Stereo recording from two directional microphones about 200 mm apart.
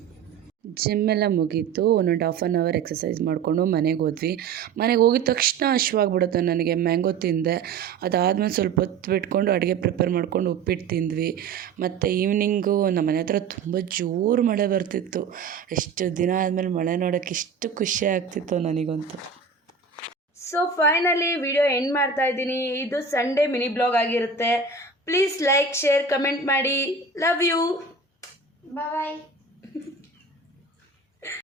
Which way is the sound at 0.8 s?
50° right (ahead or behind).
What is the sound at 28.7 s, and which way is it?
A woman's voice, 10° left (ahead or behind).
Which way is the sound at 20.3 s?
15° left (ahead or behind).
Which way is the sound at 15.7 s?
40° right (ahead or behind).